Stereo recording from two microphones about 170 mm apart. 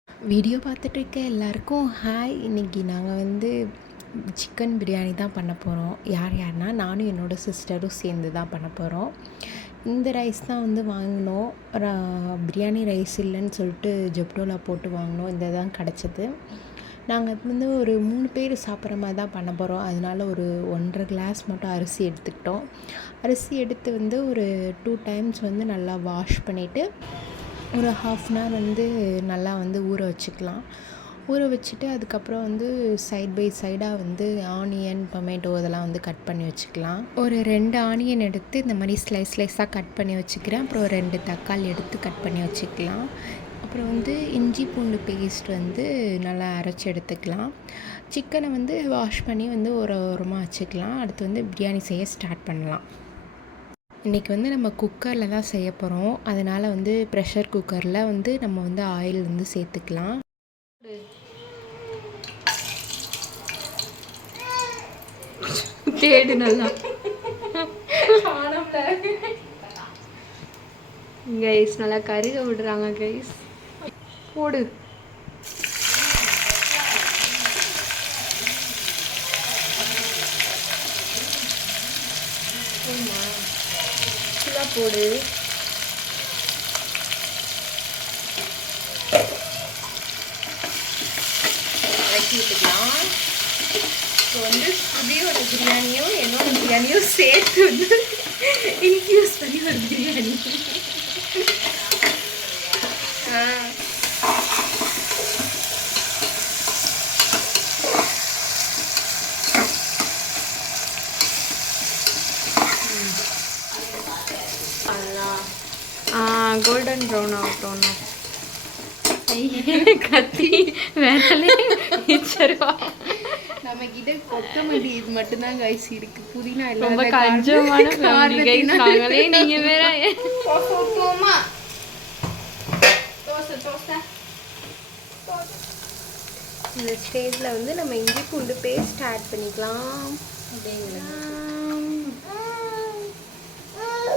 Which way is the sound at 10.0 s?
45° left (ahead or behind).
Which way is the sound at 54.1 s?
60° left (ahead or behind).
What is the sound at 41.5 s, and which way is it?
A woman's voice, 55° left (ahead or behind).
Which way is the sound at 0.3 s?
50° left (ahead or behind).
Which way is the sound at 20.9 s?
45° left (ahead or behind).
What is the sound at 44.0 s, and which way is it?
Speech, 50° left (ahead or behind).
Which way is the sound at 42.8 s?
60° left (ahead or behind).